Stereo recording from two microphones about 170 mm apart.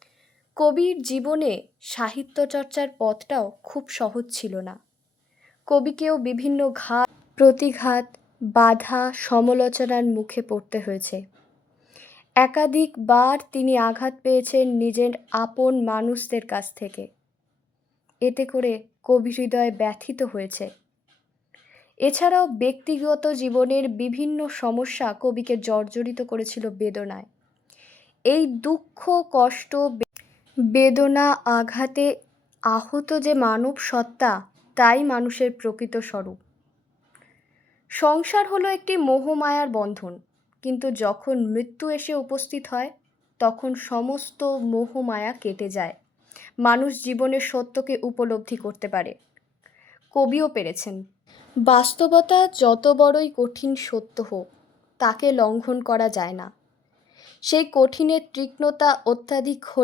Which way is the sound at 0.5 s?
5° left (ahead or behind).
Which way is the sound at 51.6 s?
35° left (ahead or behind).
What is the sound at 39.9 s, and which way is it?
A woman's voice, 15° left (ahead or behind).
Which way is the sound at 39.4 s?
10° left (ahead or behind).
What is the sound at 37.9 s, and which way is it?
Speech, 10° left (ahead or behind).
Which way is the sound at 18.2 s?
10° left (ahead or behind).